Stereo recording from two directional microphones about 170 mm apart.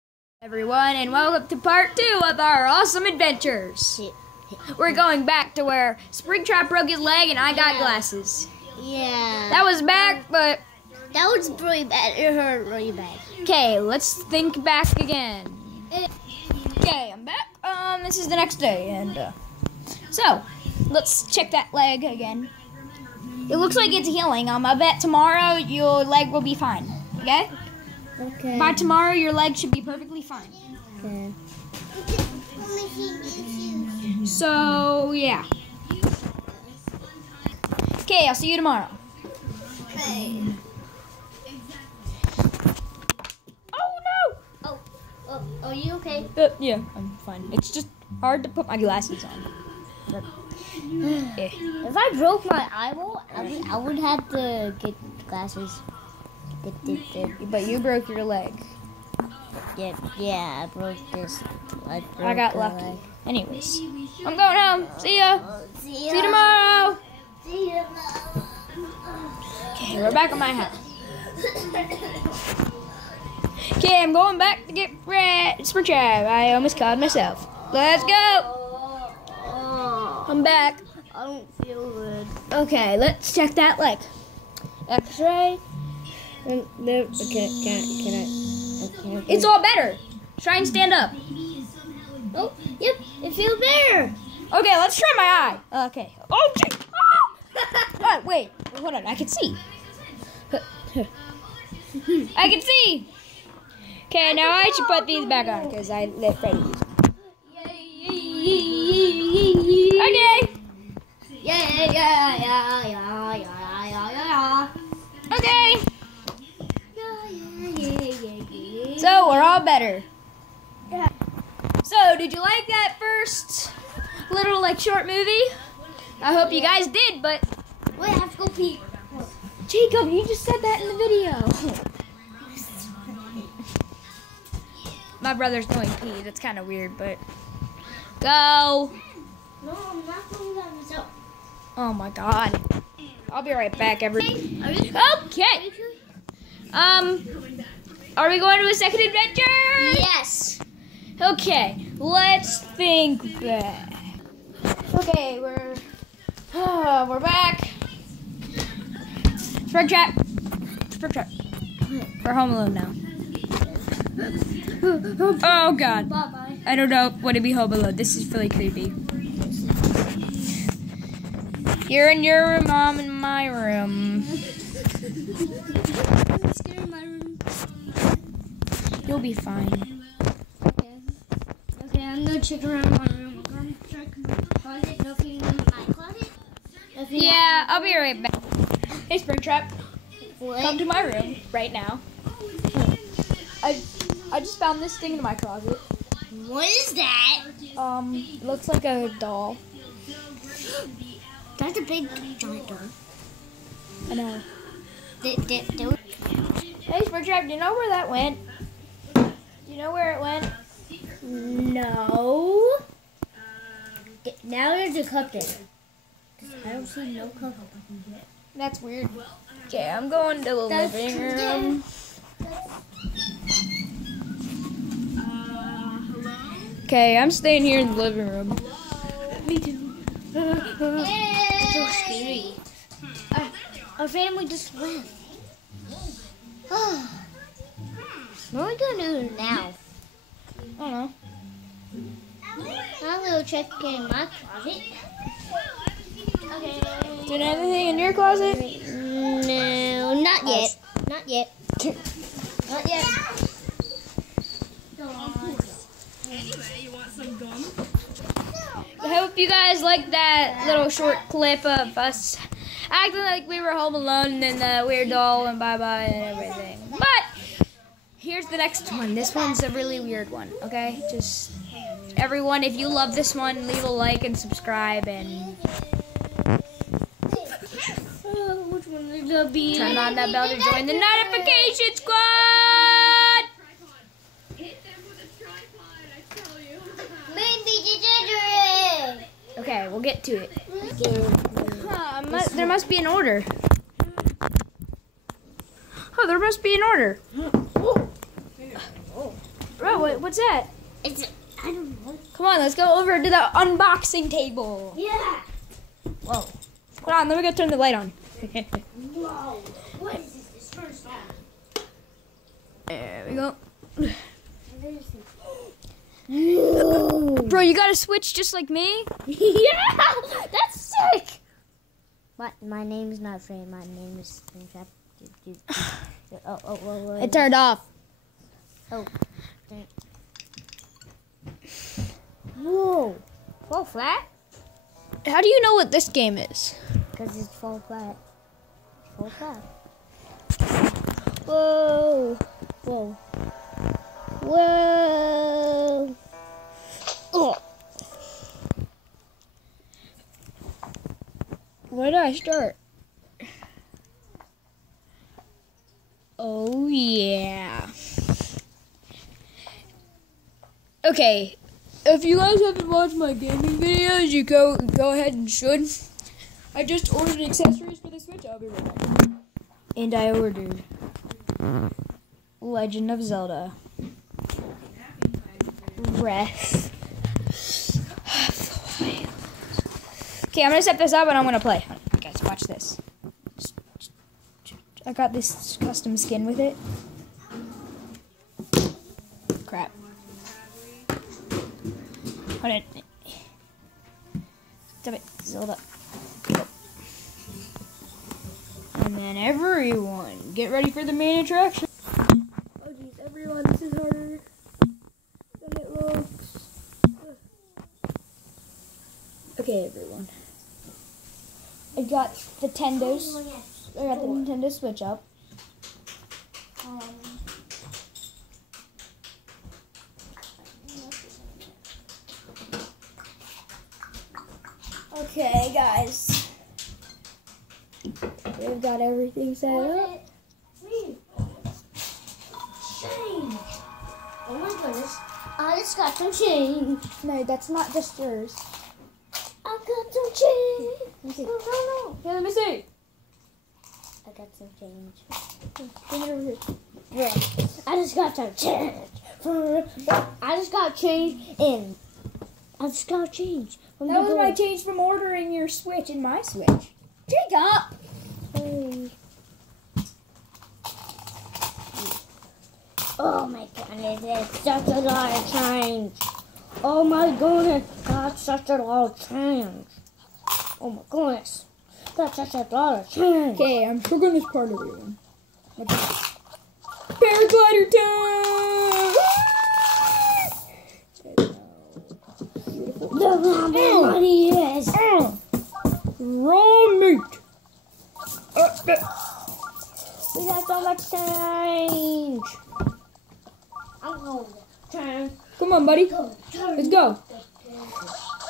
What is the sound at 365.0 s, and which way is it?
A woman's voice, 5° left (ahead or behind).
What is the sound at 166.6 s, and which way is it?
Speech, centre (ahead or behind).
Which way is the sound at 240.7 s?
5° left (ahead or behind).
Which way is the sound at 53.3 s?
40° right (ahead or behind).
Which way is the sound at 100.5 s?
50° right (ahead or behind).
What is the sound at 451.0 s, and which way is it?
A child's voice, 20° right (ahead or behind).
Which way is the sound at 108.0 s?
25° right (ahead or behind).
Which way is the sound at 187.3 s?
5° right (ahead or behind).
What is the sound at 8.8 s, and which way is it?
A woman's voice, 35° left (ahead or behind).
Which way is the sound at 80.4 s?
35° left (ahead or behind).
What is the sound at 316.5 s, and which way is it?
Cat, 25° right (ahead or behind).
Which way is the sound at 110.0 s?
5° right (ahead or behind).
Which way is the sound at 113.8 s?
45° right (ahead or behind).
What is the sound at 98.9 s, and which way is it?
Speech, 35° right (ahead or behind).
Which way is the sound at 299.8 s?
5° left (ahead or behind).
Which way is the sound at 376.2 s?
Centre (ahead or behind).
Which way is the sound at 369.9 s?
Centre (ahead or behind).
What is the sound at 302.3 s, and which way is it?
A woman's voice, 30° left (ahead or behind).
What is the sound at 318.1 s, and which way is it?
Speech, 50° left (ahead or behind).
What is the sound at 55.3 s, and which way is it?
A woman's voice, 25° right (ahead or behind).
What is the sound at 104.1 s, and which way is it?
A woman's voice, 10° right (ahead or behind).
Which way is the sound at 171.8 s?
10° right (ahead or behind).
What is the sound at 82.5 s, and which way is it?
A woman's voice, 10° left (ahead or behind).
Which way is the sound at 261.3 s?
5° right (ahead or behind).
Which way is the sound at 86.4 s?
45° right (ahead or behind).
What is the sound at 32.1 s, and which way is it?
Music, 50° left (ahead or behind).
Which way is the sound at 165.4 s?
Centre (ahead or behind).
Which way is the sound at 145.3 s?
5° left (ahead or behind).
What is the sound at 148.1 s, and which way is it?
A woman's voice, 5° right (ahead or behind).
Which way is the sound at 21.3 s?
30° left (ahead or behind).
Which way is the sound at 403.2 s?
55° right (ahead or behind).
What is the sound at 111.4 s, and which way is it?
Child singing, 55° right (ahead or behind).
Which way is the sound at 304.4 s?
10° left (ahead or behind).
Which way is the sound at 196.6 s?
55° right (ahead or behind).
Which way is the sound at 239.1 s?
20° left (ahead or behind).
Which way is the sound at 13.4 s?
5° left (ahead or behind).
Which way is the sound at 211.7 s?
40° right (ahead or behind).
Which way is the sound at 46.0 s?
10° left (ahead or behind).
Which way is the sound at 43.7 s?
15° left (ahead or behind).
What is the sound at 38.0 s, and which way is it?
A woman's voice, centre (ahead or behind).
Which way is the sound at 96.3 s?
15° left (ahead or behind).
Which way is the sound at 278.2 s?
65° left (ahead or behind).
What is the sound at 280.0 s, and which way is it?
A woman's voice, 15° right (ahead or behind).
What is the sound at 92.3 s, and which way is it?
A child's voice, 40° right (ahead or behind).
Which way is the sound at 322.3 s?
15° right (ahead or behind).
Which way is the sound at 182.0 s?
15° right (ahead or behind).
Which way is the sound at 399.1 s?
20° left (ahead or behind).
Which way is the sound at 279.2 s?
65° left (ahead or behind).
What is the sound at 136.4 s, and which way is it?
A woman's voice, 20° left (ahead or behind).